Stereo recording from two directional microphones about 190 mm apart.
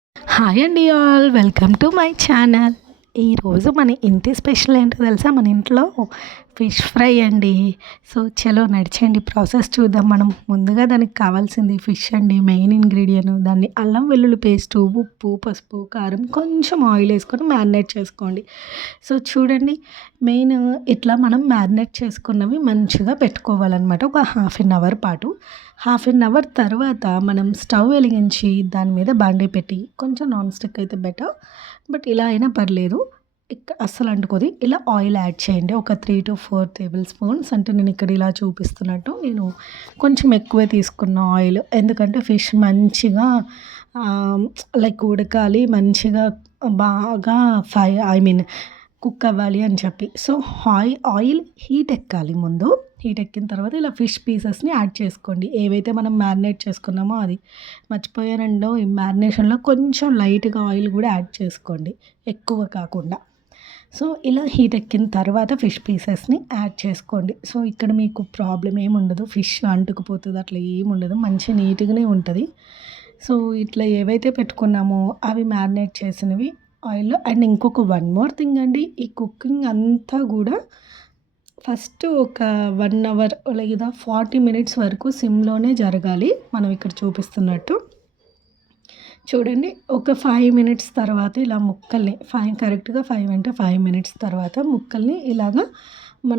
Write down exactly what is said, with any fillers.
Hi అండి all, welcome to my channel. ఈరోజు మన ఇంటి స్పెషల్ ఏంటో తెలుసా? మన ఇంట్లో ఫిష్ ఫ్రై అండి. సో చలో నడిచేయండి, ప్రాసెస్ చూద్దాం. మనం ముందుగా దానికి కావాల్సింది ఫిష్ అండి, మెయిన్ ఇంగ్రీడియంట్. దాన్ని అల్లం వెల్లుల్లి పేస్టు, ఉప్పు, పసుపు, కారం, కొంచెం ఆయిల్ వేసుకొని మ్యారినేట్ చేసుకోండి. సో చూడండి, మెయిన్ ఇట్లా మనం మ్యారినేట్ చేసుకున్నవి మంచిగా పెట్టుకోవాలన్నమాట ఒక హాఫ్ అన్ అవర్ పాటు. హాఫ్ అన్ అవర్ తర్వాత మనం స్టవ్ వెలిగించి దాని మీద బాండీ పెట్టి, కొంచెం నాన్ స్టిక్ అయితే బెటర్, బట్ ఇలా అయినా పర్లేదు, అస్సలు అంటుకోది. ఇలా ఆయిల్ యాడ్ చేయండి, ఒక three to four table spoons. అంటే నేను ఇక్కడ ఇలా చూపిస్తున్నట్టు నేను కొంచెం ఎక్కువే తీసుకున్న ఆయిల్, ఎందుకంటే ఫిష్ మంచిగా లైక్ ఉడకాలి, మంచిగా బాగా ఫ్రై ఐ మీన్ కుక్ అవ్వాలి అని చెప్పి. సో ఆయిల్ ఆయిల్ హీట్ ఎక్కాలి. ముందు హీట్ ఎక్కిన తర్వాత ఇలా ఫిష్ పీసెస్ని యాడ్ చేసుకోండి, ఏవైతే మనం మ్యారినేట్ చేసుకున్నామో అది. మర్చిపోయానండో, ఈ మ్యారినేషన్లో కొంచెం లైట్గా ఆయిల్ కూడా యాడ్ చేసుకోండి, ఎక్కువ కాకుండా. సో ఇలా హీట్ ఎక్కిన తర్వాత ఫిష్ పీసెస్ని యాడ్ చేసుకోండి. సో ఇక్కడ మీకు ప్రాబ్లం ఏమి ఉండదు, ఫిష్ అంటుకుపోతుంది అట్లా ఏమి ఉండదు, మంచి నీట్గానే ఉంటుంది. సో ఇట్లా ఏవైతే పెట్టుకున్నామో అవి మ్యారినేట్ చేసినవి ఆయిల్లో. అండ్ ఇంకొక వన్ మోర్ థింగ్ అండి, ఈ కుకింగ్ అంతా కూడా ఫస్ట్ ఒక వన్ అవర్ లేదా ఫార్టీ మినిట్స్ వరకు సిమ్లోనే జరగాలి. మనం ఇక్కడ చూపిస్తున్నట్టు చూడండి, ఒక ఫైవ్ మినిట్స్ తర్వాత ఇలా ముక్కల్ని, ఫైవ్ కరెక్ట్గా ఫైవ్ అంటే ఫైవ్ మినిట్స్ తర్వాత ముక్కల్ని ఇలాగా మనం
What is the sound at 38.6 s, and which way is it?
Speech, 35° right (ahead or behind).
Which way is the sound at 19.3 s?
40° right (ahead or behind).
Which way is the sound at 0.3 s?
50° right (ahead or behind).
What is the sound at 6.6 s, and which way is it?
A woman's voice, 50° right (ahead or behind).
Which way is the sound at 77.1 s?
30° right (ahead or behind).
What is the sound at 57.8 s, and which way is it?
Speech, 35° right (ahead or behind).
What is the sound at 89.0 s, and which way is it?
Speech, 30° right (ahead or behind).